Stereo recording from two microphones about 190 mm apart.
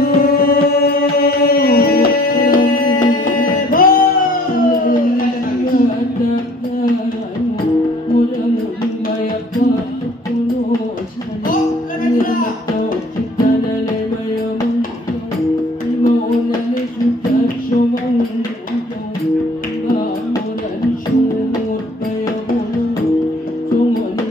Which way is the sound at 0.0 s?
50° left (ahead or behind).